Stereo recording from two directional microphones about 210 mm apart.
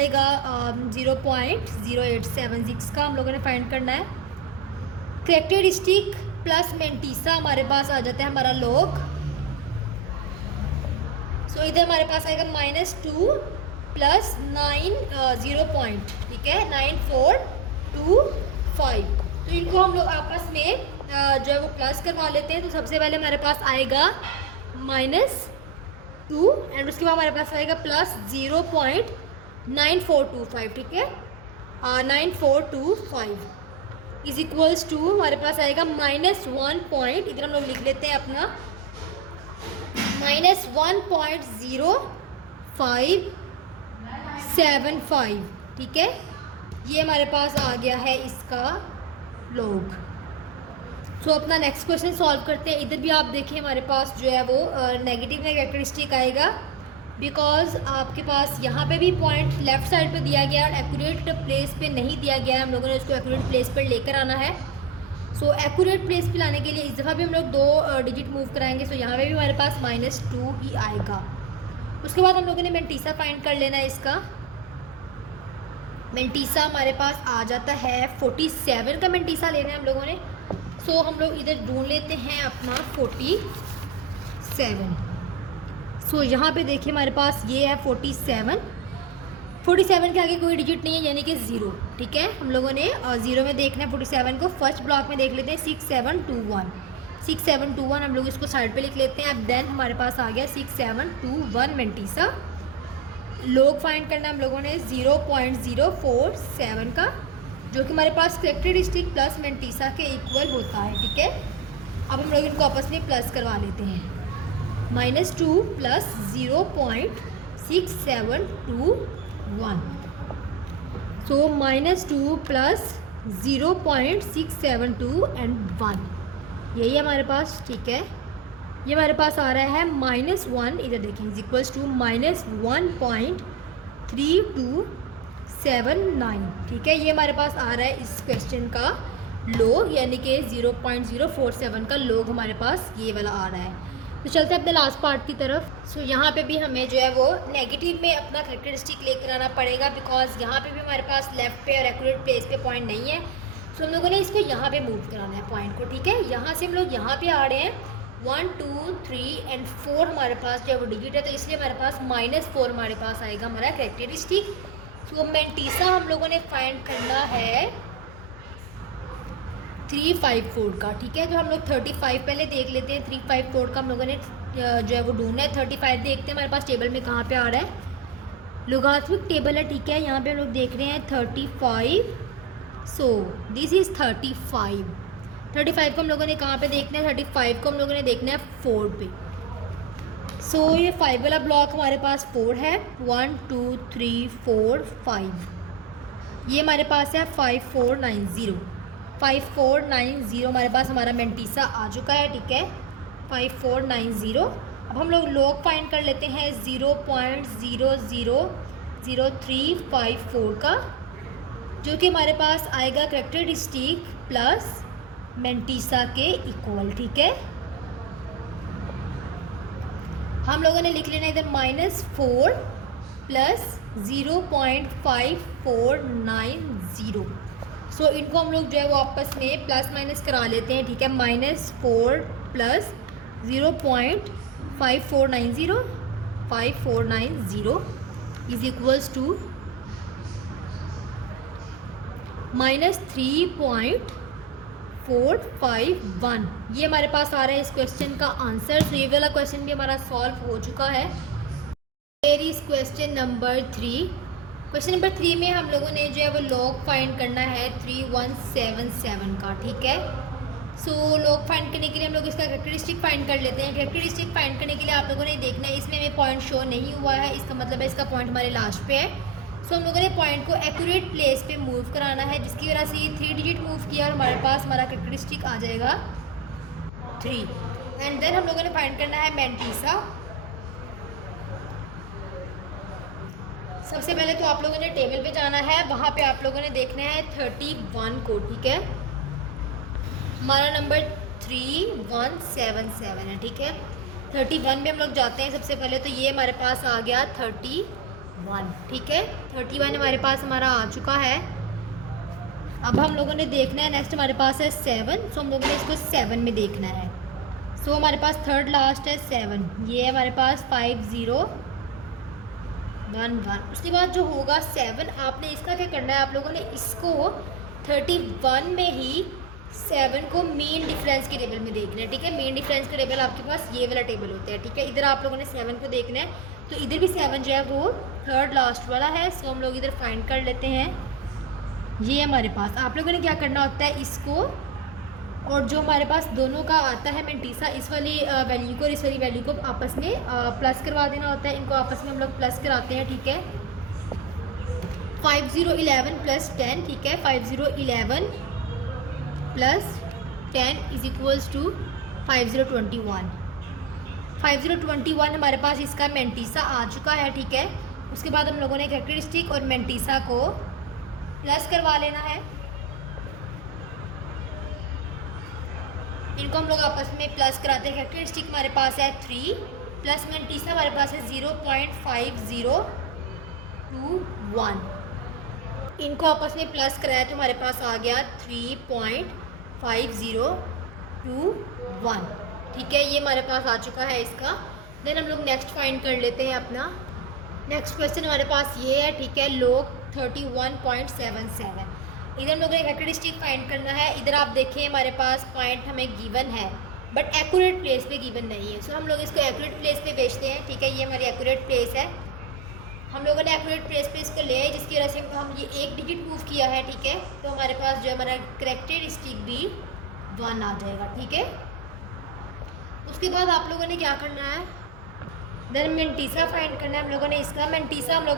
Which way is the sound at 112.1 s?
45° right (ahead or behind).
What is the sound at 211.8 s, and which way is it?
A woman's voice, 40° right (ahead or behind).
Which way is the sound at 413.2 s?
35° right (ahead or behind).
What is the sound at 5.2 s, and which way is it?
A woman's voice, 45° right (ahead or behind).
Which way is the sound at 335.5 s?
35° right (ahead or behind).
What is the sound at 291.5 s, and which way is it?
A woman's voice, 40° right (ahead or behind).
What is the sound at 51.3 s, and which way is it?
A woman's voice, 30° right (ahead or behind).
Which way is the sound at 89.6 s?
35° right (ahead or behind).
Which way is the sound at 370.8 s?
45° right (ahead or behind).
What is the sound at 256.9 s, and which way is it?
A woman's voice, 40° right (ahead or behind).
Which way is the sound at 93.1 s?
35° right (ahead or behind).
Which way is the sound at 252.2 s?
20° right (ahead or behind).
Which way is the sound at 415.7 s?
20° right (ahead or behind).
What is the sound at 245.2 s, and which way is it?
A woman's voice, 40° right (ahead or behind).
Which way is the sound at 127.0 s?
30° right (ahead or behind).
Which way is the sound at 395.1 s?
35° right (ahead or behind).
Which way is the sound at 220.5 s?
40° right (ahead or behind).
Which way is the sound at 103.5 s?
40° right (ahead or behind).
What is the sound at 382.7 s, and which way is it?
A woman's voice, 25° right (ahead or behind).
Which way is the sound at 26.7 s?
35° right (ahead or behind).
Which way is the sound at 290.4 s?
30° right (ahead or behind).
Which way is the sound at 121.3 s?
30° right (ahead or behind).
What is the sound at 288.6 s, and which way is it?
A woman's voice, 20° right (ahead or behind).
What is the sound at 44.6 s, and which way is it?
A woman's voice, 35° right (ahead or behind).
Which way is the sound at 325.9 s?
25° right (ahead or behind).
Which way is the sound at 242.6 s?
35° right (ahead or behind).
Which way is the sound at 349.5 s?
25° right (ahead or behind).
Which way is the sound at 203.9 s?
40° right (ahead or behind).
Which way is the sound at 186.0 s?
40° right (ahead or behind).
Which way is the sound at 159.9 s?
40° right (ahead or behind).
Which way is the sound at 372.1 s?
45° right (ahead or behind).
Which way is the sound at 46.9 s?
40° right (ahead or behind).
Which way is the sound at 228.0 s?
40° right (ahead or behind).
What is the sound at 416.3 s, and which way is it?
A woman's voice, 40° right (ahead or behind).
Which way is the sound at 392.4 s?
40° right (ahead or behind).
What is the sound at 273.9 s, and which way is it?
A woman's voice, 40° right (ahead or behind).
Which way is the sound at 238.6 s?
35° right (ahead or behind).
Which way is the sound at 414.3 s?
15° right (ahead or behind).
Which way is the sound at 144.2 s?
20° right (ahead or behind).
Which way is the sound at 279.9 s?
45° right (ahead or behind).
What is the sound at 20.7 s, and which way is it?
A woman's voice, 35° right (ahead or behind).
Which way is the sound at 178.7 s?
30° right (ahead or behind).